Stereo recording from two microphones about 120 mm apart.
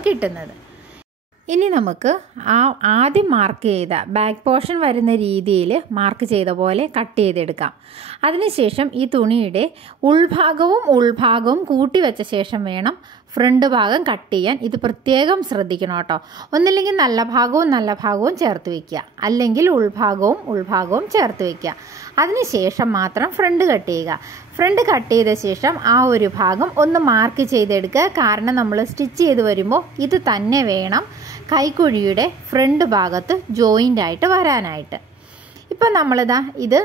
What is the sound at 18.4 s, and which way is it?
A woman's voice, 35° right (ahead or behind).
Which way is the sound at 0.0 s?
10° right (ahead or behind).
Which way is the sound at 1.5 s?
75° right (ahead or behind).